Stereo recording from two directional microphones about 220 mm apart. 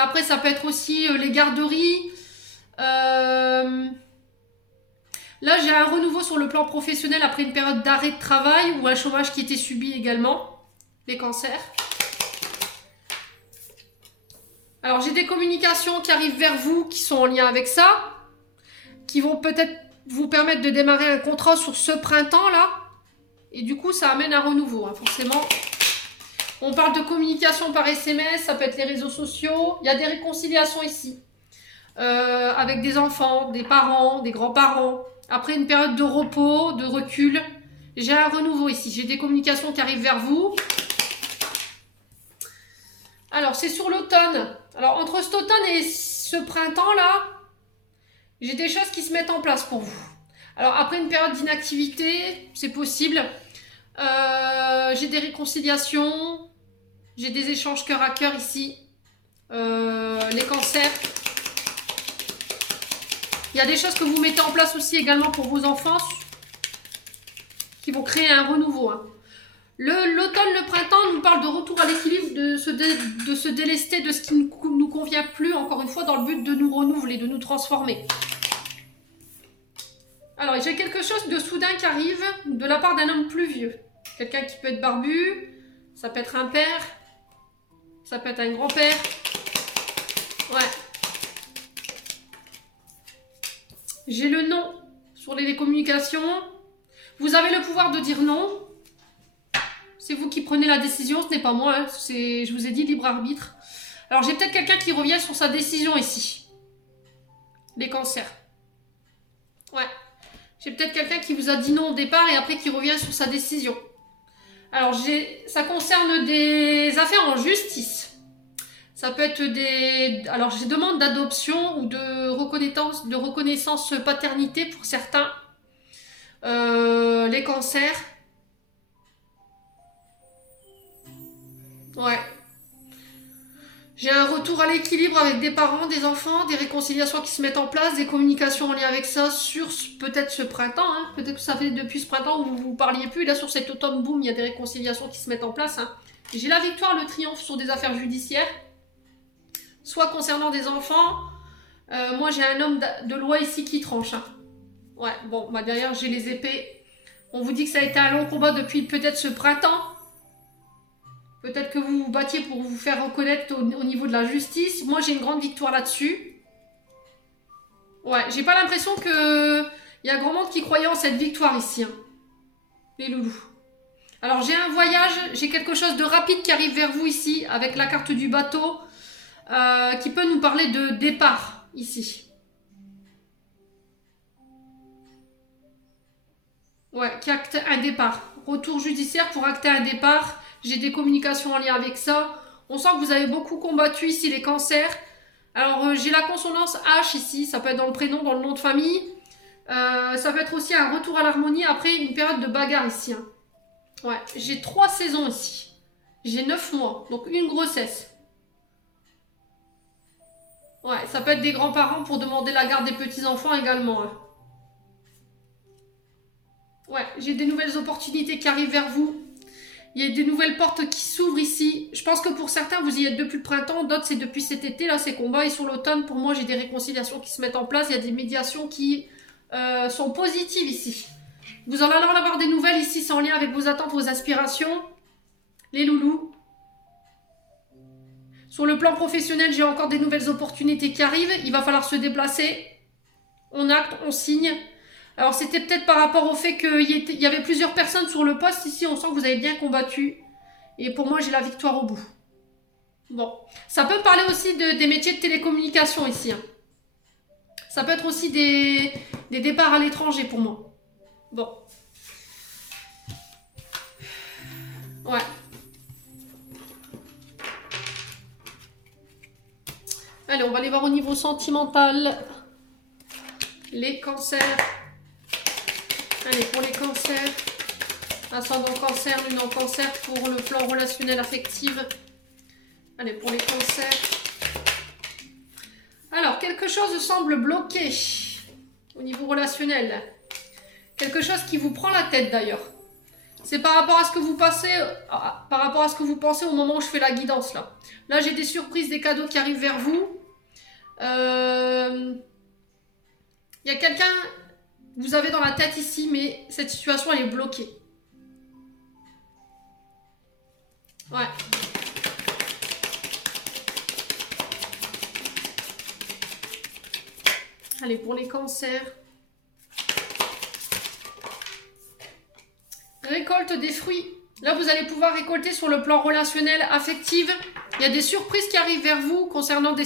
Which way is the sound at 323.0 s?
50° left (ahead or behind).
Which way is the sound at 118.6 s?
50° left (ahead or behind).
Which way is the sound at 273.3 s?
45° left (ahead or behind).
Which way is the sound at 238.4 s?
50° left (ahead or behind).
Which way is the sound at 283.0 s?
50° left (ahead or behind).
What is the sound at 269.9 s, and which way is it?
Speech, 45° left (ahead or behind).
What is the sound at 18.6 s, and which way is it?
Music, 50° left (ahead or behind).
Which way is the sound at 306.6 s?
50° left (ahead or behind).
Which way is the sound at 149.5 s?
50° left (ahead or behind).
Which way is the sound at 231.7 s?
50° left (ahead or behind).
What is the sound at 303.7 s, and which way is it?
A woman's voice, 50° left (ahead or behind).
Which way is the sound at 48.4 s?
50° left (ahead or behind).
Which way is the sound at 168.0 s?
50° left (ahead or behind).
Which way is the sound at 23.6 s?
50° left (ahead or behind).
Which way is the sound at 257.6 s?
50° left (ahead or behind).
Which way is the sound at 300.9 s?
50° left (ahead or behind).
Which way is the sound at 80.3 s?
50° left (ahead or behind).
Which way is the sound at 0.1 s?
50° left (ahead or behind).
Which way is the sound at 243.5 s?
50° left (ahead or behind).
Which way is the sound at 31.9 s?
50° left (ahead or behind).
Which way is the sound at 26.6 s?
50° left (ahead or behind).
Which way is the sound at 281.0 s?
50° left (ahead or behind).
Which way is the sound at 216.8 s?
50° left (ahead or behind).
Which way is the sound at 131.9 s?
50° left (ahead or behind).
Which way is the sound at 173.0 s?
50° left (ahead or behind).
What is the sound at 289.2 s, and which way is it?
A woman's voice, 50° left (ahead or behind).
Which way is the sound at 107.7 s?
50° left (ahead or behind).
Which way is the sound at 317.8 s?
50° left (ahead or behind).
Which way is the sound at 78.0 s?
30° left (ahead or behind).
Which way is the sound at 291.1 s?
50° left (ahead or behind).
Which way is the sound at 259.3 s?
50° left (ahead or behind).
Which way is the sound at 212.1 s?
50° left (ahead or behind).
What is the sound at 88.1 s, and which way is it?
A woman's voice, 50° left (ahead or behind).